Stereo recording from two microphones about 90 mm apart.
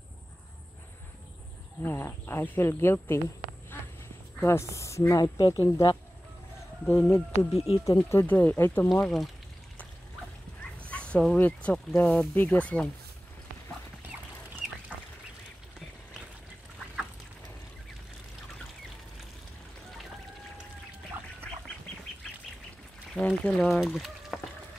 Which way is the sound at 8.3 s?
20° left (ahead or behind).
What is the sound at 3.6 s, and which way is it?
Quack, 25° left (ahead or behind).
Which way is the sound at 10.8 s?
10° left (ahead or behind).